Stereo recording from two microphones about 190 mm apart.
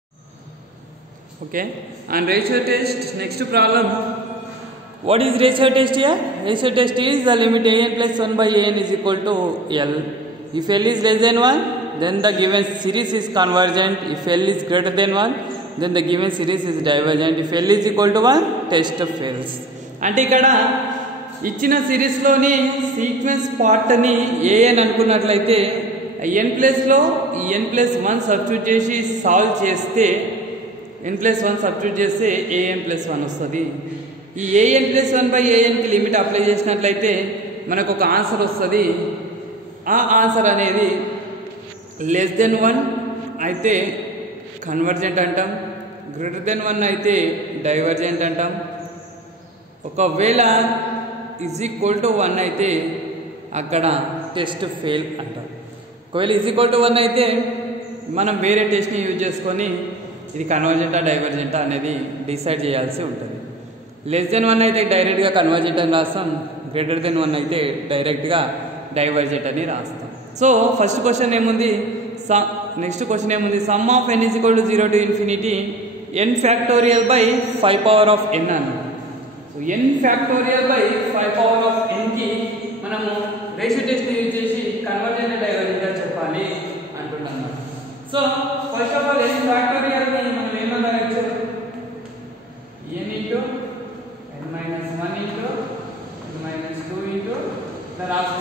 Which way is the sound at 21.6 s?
45° right (ahead or behind).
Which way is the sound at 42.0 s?
40° right (ahead or behind).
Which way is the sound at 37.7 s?
50° right (ahead or behind).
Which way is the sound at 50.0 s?
35° right (ahead or behind).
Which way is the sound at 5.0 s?
30° right (ahead or behind).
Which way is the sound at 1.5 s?
50° right (ahead or behind).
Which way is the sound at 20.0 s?
40° right (ahead or behind).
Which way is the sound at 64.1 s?
35° right (ahead or behind).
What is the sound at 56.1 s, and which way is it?
A man's voice, 25° right (ahead or behind).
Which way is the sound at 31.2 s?
40° right (ahead or behind).